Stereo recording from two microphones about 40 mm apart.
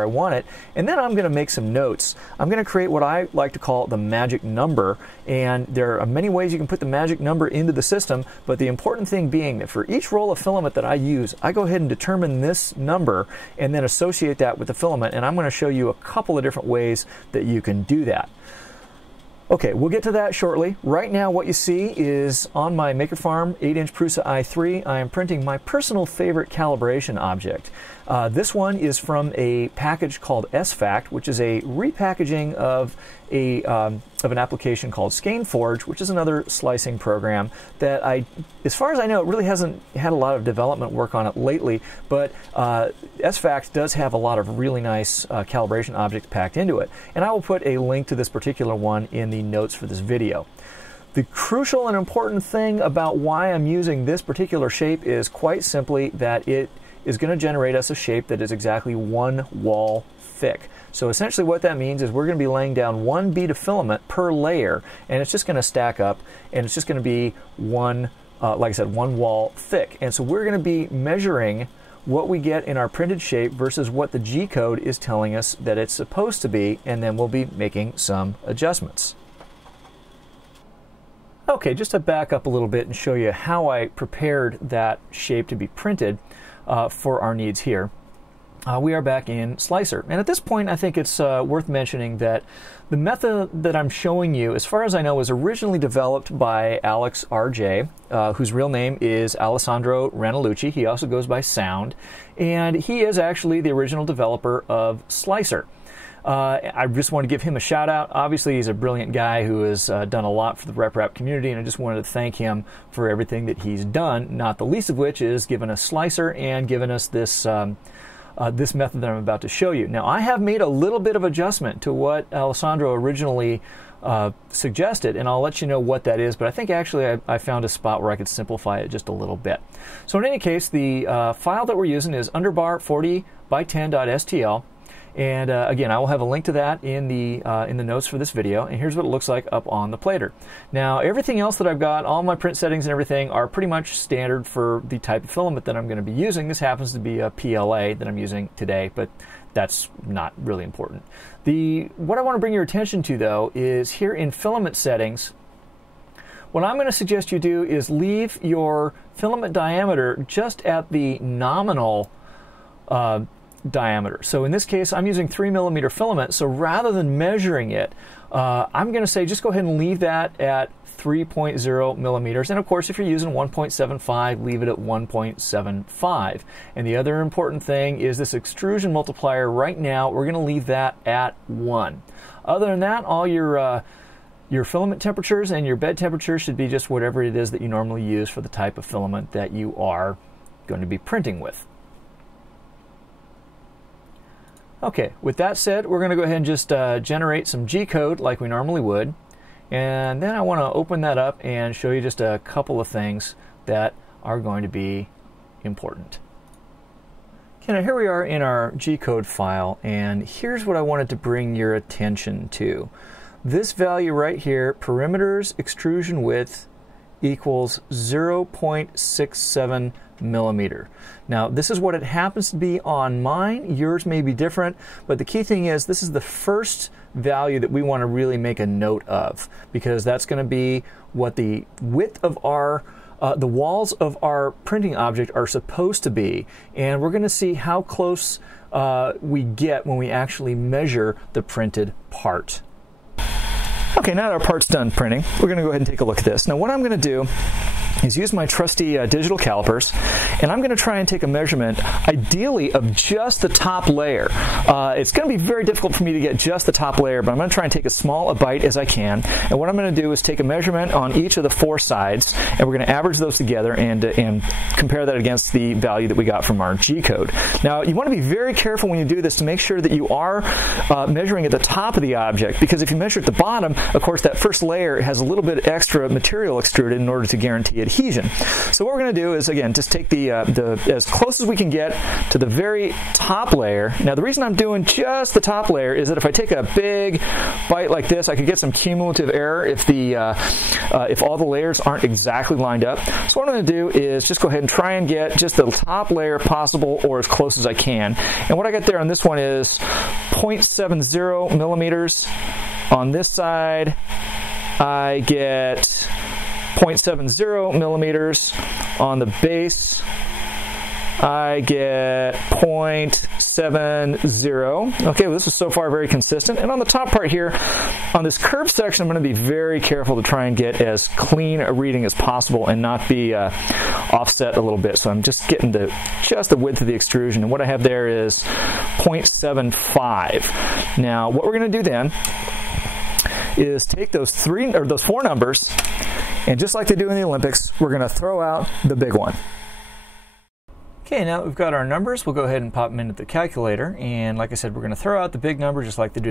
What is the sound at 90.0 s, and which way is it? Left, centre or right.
Speech, centre.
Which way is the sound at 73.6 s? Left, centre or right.
Right.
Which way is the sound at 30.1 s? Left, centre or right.
Right.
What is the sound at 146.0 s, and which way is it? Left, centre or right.
Speech, right.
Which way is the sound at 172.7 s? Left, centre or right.
Right.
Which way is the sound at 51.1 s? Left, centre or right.
Right.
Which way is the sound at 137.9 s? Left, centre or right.
Right.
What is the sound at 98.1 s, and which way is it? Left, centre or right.
Speech, right.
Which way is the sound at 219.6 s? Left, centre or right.
Right.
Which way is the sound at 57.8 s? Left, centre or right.
Right.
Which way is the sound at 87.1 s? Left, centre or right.
Right.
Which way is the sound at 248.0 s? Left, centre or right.
Right.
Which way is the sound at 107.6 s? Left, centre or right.
Right.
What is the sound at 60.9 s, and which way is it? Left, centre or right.
Speech, right.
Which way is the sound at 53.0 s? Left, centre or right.
Centre.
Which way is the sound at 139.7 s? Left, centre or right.
Right.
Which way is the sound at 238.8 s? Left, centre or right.
Right.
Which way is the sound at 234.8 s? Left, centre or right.
Right.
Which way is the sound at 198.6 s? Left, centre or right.
Right.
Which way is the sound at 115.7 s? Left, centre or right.
Right.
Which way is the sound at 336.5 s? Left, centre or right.
Right.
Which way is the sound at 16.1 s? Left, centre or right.
Right.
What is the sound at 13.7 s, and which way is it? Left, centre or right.
Speech, right.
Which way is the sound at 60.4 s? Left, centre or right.
Right.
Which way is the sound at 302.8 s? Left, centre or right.
Right.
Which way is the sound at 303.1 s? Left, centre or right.
Right.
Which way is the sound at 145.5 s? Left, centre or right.
Right.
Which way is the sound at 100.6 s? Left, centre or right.
Right.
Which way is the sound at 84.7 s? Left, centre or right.
Right.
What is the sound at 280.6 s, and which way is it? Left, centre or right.
Speech, right.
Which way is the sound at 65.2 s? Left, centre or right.
Right.